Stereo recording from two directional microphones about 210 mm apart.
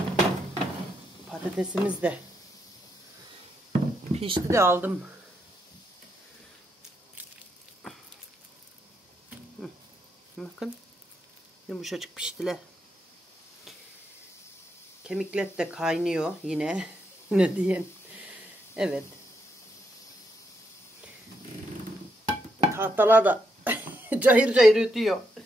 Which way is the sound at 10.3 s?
Centre (ahead or behind).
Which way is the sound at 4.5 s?
10° right (ahead or behind).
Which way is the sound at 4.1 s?
25° right (ahead or behind).